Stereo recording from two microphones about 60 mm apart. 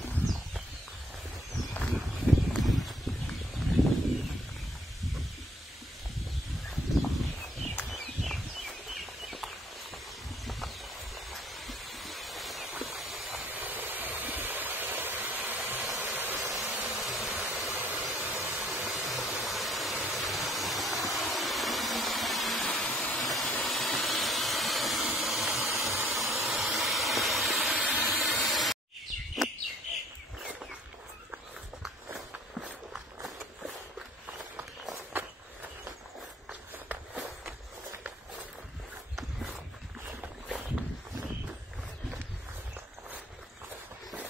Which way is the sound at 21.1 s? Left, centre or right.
Centre.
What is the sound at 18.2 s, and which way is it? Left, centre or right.
Waterfall, right.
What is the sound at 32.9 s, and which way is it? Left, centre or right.
Run, centre.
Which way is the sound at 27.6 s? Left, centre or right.
Centre.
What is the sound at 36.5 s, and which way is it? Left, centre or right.
Walk, right.